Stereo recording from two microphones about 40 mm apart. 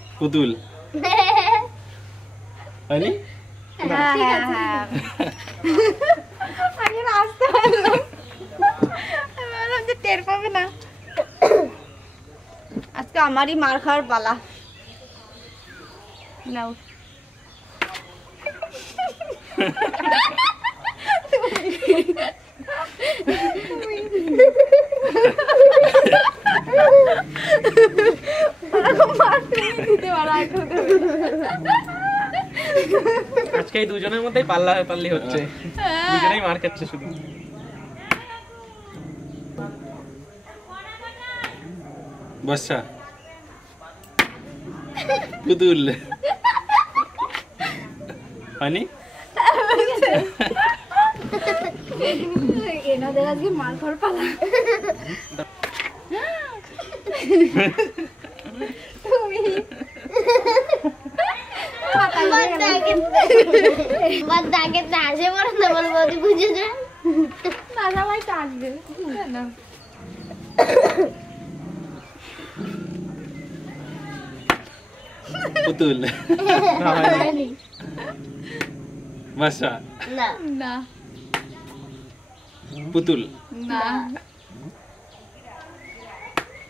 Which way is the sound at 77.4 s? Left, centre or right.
Centre.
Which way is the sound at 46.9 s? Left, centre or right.
Centre.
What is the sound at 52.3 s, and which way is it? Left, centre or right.
Speech, centre.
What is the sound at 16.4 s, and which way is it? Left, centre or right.
Speech, centre.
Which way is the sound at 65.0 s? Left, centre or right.
Left.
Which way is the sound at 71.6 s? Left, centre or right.
Centre.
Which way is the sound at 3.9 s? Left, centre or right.
Centre.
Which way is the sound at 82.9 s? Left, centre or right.
Centre.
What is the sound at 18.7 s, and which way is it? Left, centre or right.
Chuckle, centre.